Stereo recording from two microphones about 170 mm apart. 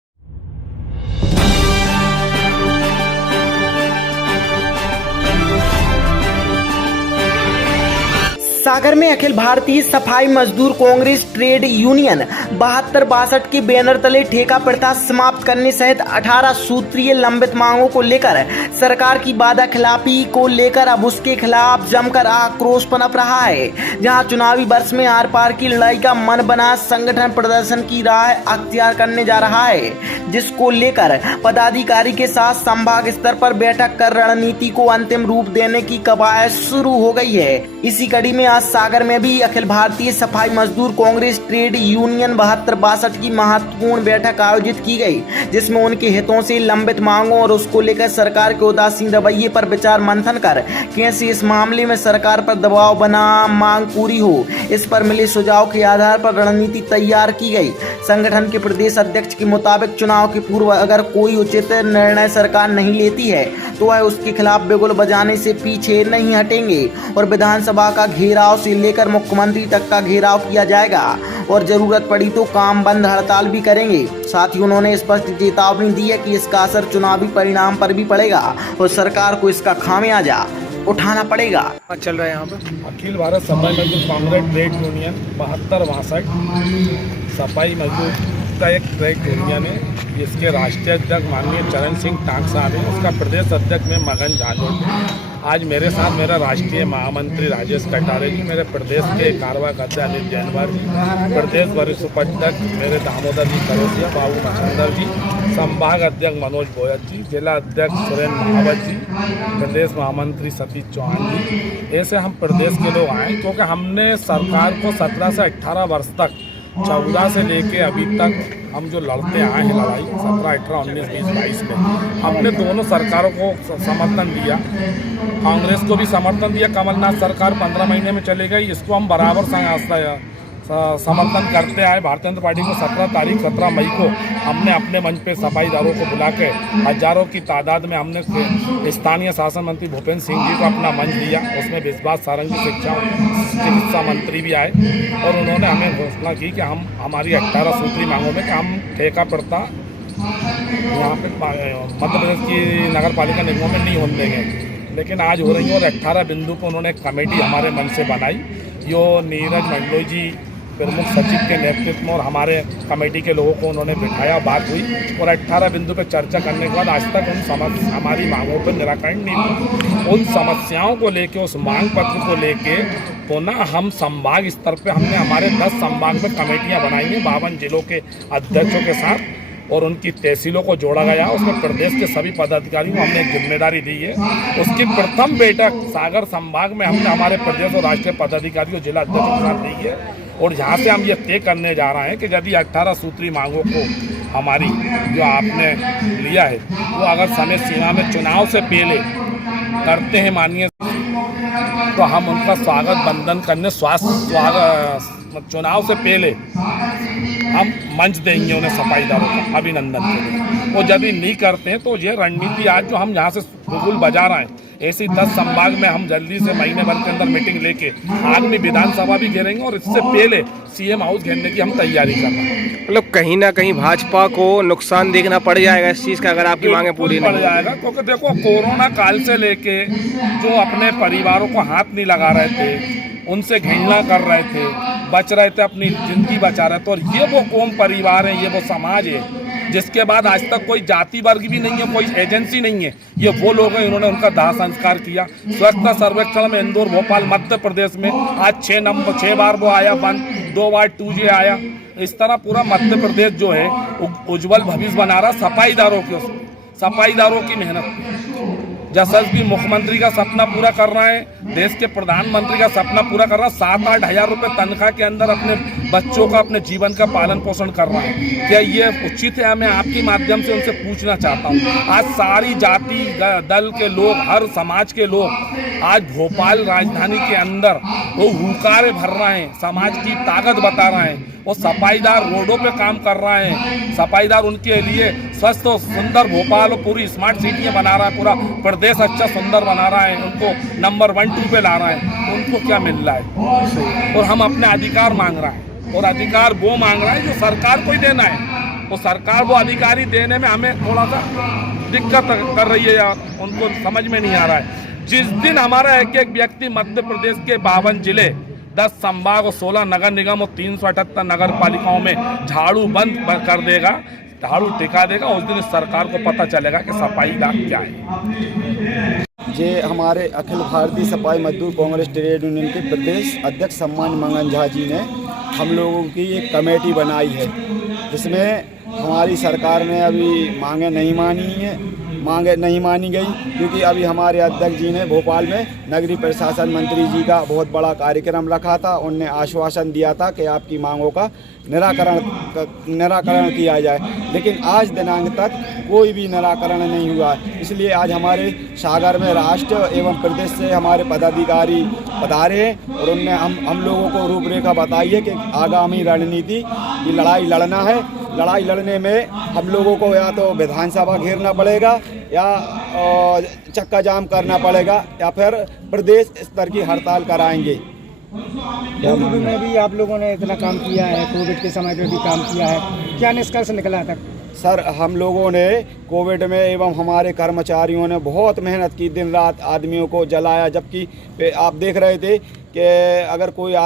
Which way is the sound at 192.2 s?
60° left (ahead or behind).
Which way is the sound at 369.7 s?
45° left (ahead or behind).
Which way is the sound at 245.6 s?
55° left (ahead or behind).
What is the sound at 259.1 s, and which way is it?
A man's voice, 55° left (ahead or behind).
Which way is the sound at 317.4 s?
35° left (ahead or behind).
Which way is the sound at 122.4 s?
15° left (ahead or behind).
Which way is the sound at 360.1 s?
20° right (ahead or behind).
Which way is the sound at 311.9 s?
25° left (ahead or behind).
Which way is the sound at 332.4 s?
20° right (ahead or behind).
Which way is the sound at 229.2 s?
60° left (ahead or behind).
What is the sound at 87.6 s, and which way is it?
Speech, 35° left (ahead or behind).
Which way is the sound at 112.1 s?
30° left (ahead or behind).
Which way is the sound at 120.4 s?
25° left (ahead or behind).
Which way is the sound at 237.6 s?
65° left (ahead or behind).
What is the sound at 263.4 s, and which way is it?
A man's voice, 55° left (ahead or behind).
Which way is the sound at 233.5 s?
60° left (ahead or behind).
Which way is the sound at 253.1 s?
60° left (ahead or behind).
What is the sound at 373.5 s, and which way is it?
Speech, 45° left (ahead or behind).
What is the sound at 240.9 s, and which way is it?
A man's voice, 60° left (ahead or behind).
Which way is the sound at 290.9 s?
60° left (ahead or behind).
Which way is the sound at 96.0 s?
25° left (ahead or behind).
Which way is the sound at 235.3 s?
60° left (ahead or behind).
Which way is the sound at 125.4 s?
30° left (ahead or behind).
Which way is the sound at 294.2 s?
30° left (ahead or behind).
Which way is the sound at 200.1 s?
30° left (ahead or behind).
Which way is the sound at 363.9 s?
20° right (ahead or behind).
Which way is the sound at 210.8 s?
55° left (ahead or behind).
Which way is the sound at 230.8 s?
60° left (ahead or behind).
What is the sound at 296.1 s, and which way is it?
Speech, 65° left (ahead or behind).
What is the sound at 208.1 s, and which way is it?
Speech, 55° left (ahead or behind).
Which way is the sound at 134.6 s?
60° left (ahead or behind).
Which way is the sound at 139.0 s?
55° left (ahead or behind).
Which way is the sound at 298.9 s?
30° left (ahead or behind).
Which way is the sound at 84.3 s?
40° left (ahead or behind).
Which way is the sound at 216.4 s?
55° left (ahead or behind).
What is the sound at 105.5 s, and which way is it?
Speech, 25° left (ahead or behind).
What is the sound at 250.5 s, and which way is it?
A man's voice, 55° left (ahead or behind).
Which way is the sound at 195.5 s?
60° left (ahead or behind).